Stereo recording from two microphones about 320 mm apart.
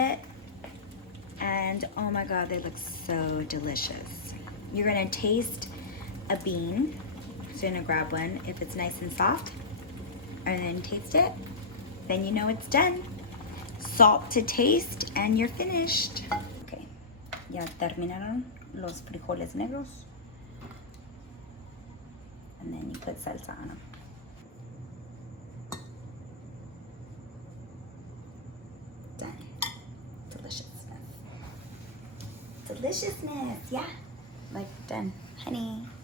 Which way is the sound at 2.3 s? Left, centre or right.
Left.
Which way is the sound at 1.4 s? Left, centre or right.
Left.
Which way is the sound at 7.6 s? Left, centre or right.
Left.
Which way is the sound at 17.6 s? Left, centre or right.
Left.